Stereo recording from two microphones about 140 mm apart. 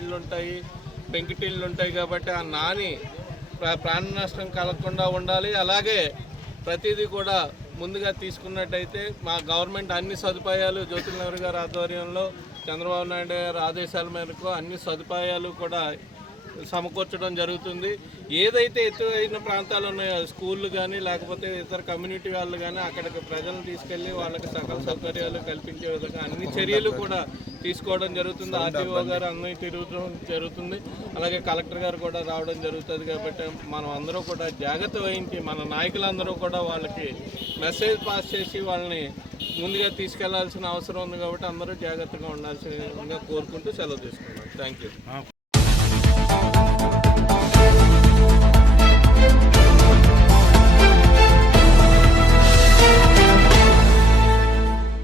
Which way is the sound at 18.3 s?
45° right (ahead or behind).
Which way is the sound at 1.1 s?
40° right (ahead or behind).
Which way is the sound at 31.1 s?
45° right (ahead or behind).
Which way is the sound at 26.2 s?
45° right (ahead or behind).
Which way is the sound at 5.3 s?
30° right (ahead or behind).